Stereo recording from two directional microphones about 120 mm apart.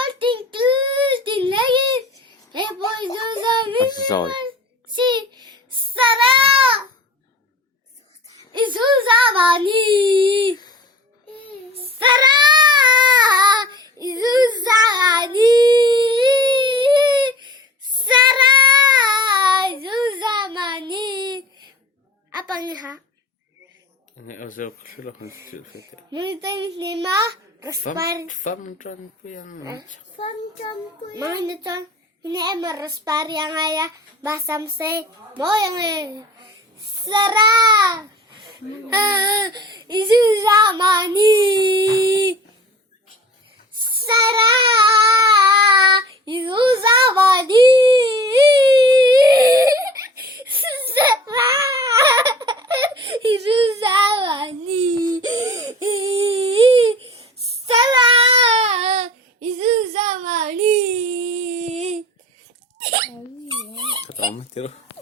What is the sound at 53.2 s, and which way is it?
Child singing, 45° right (ahead or behind).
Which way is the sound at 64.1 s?
60° left (ahead or behind).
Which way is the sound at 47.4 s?
40° right (ahead or behind).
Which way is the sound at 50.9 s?
20° right (ahead or behind).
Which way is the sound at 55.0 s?
30° right (ahead or behind).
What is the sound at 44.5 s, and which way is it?
Child singing, 30° right (ahead or behind).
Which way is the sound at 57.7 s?
45° right (ahead or behind).